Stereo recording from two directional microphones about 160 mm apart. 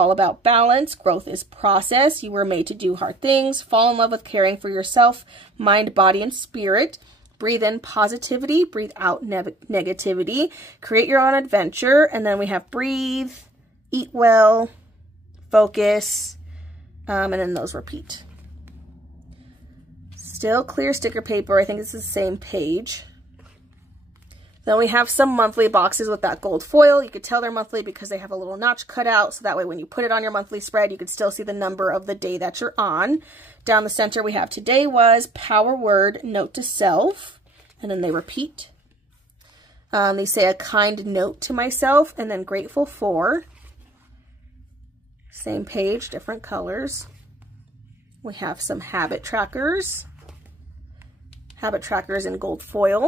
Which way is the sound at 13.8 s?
15° right (ahead or behind).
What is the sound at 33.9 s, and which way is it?
Speech, 30° right (ahead or behind).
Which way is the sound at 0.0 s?
40° right (ahead or behind).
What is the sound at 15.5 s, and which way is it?
Speech, centre (ahead or behind).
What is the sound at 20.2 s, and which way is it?
Speech, 15° right (ahead or behind).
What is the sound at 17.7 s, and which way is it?
Speech, 25° right (ahead or behind).